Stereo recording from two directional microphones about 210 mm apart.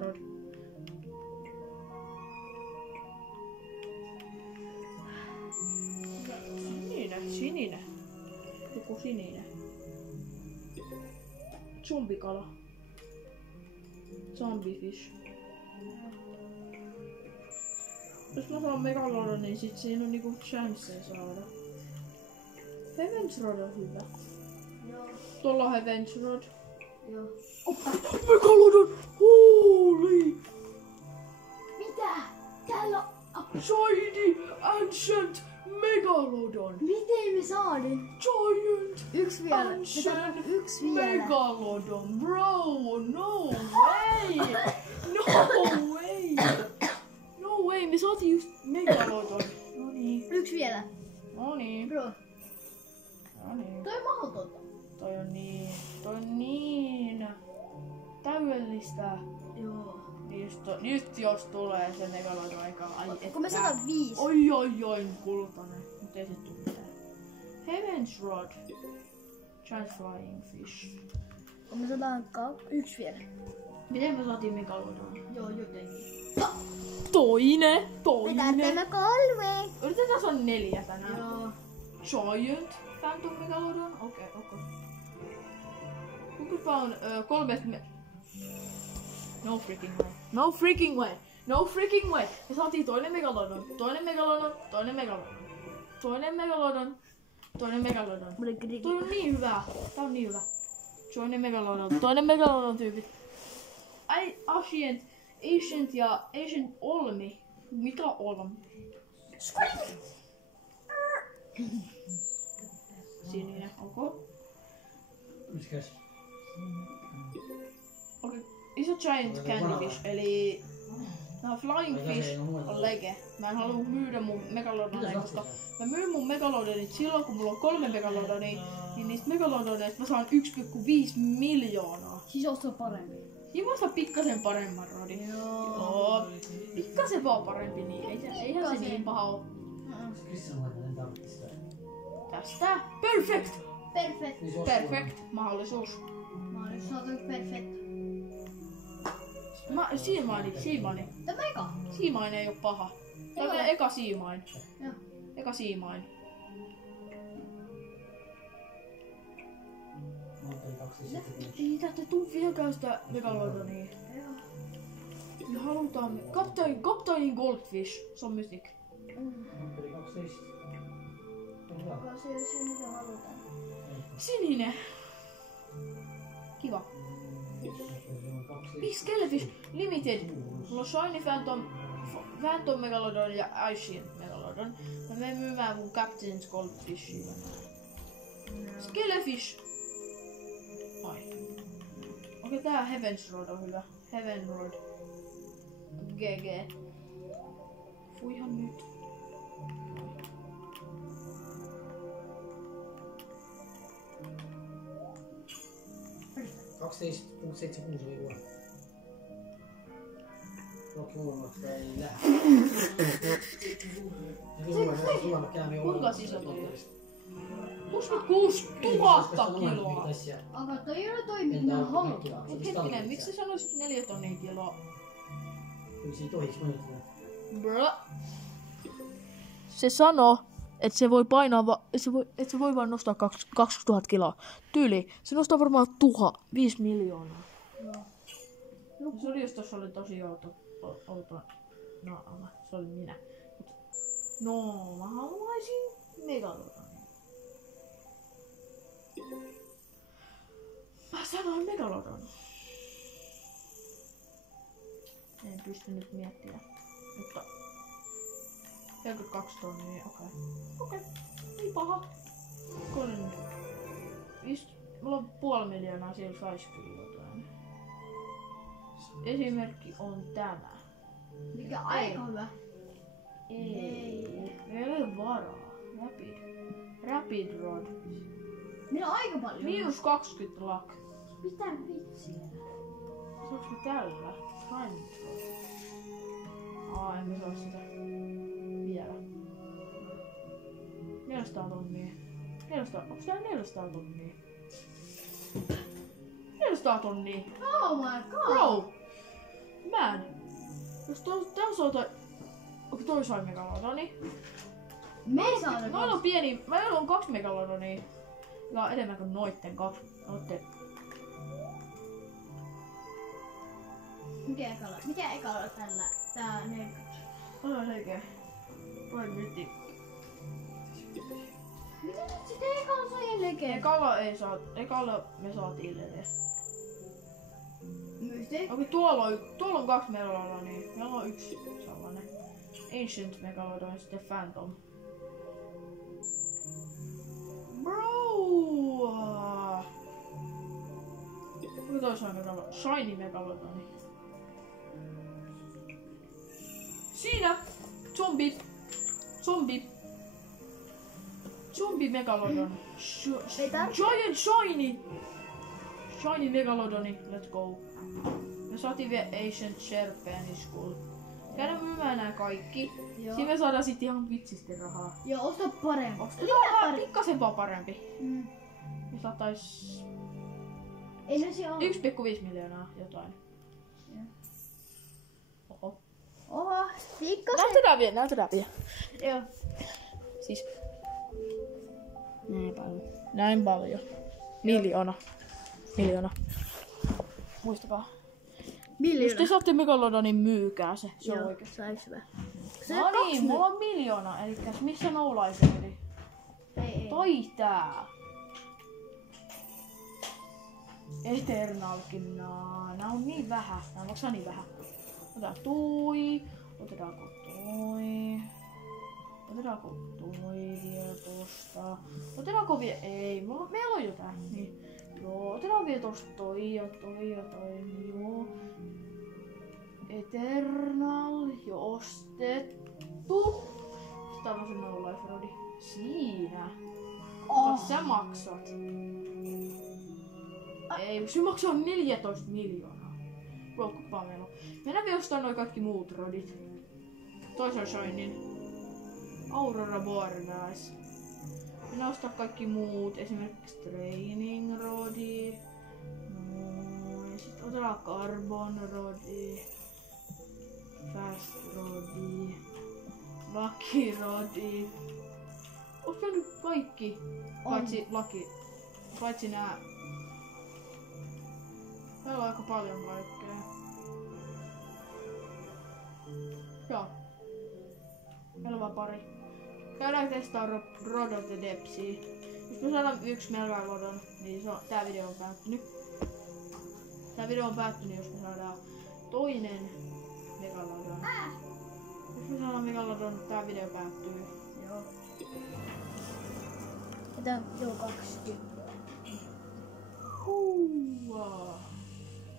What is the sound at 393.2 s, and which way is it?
A woman's voice, 30° right (ahead or behind).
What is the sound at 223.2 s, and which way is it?
A woman's voice, 35° right (ahead or behind).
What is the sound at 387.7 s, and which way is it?
Speech, 30° right (ahead or behind).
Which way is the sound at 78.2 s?
10° left (ahead or behind).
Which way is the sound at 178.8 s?
35° right (ahead or behind).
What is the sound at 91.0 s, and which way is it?
Speech, 25° right (ahead or behind).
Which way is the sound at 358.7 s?
35° right (ahead or behind).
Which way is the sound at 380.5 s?
40° right (ahead or behind).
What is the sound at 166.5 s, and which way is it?
A woman's voice, 35° right (ahead or behind).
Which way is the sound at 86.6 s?
35° right (ahead or behind).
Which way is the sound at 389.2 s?
35° right (ahead or behind).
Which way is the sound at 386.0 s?
Centre (ahead or behind).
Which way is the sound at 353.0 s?
35° right (ahead or behind).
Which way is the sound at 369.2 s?
35° right (ahead or behind).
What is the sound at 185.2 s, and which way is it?
A woman's voice, 35° right (ahead or behind).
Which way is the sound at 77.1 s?
30° right (ahead or behind).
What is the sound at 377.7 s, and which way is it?
Speech, 35° right (ahead or behind).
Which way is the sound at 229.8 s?
15° right (ahead or behind).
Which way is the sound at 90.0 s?
10° right (ahead or behind).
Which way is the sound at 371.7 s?
35° right (ahead or behind).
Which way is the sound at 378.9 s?
35° right (ahead or behind).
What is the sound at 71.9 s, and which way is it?
A child's voice, 10° left (ahead or behind).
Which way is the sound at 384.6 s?
5° left (ahead or behind).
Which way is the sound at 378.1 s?
15° right (ahead or behind).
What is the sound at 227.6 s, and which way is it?
A woman's voice, 40° right (ahead or behind).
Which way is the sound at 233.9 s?
10° left (ahead or behind).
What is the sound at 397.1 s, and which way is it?
A woman's voice, 30° right (ahead or behind).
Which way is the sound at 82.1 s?
35° right (ahead or behind).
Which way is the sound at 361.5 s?
35° right (ahead or behind).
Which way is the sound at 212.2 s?
35° right (ahead or behind).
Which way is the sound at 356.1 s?
35° right (ahead or behind).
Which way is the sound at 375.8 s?
35° right (ahead or behind).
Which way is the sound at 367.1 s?
35° right (ahead or behind).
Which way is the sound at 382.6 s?
30° left (ahead or behind).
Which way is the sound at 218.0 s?
35° right (ahead or behind).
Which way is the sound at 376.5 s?
10° left (ahead or behind).